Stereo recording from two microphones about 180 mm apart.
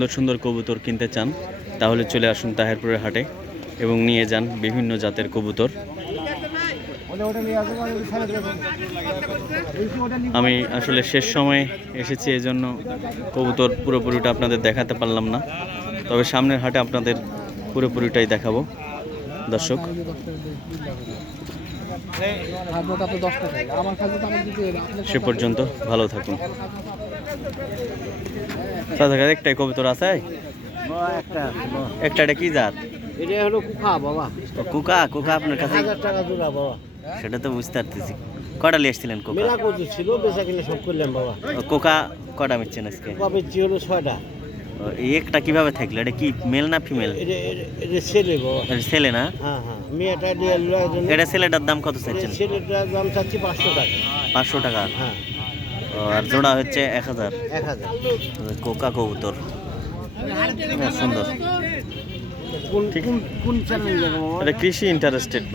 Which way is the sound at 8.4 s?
40° right (ahead or behind).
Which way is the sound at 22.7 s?
25° left (ahead or behind).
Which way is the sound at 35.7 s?
55° left (ahead or behind).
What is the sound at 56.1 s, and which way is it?
Speech, 15° right (ahead or behind).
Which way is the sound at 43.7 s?
40° left (ahead or behind).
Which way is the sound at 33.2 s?
35° left (ahead or behind).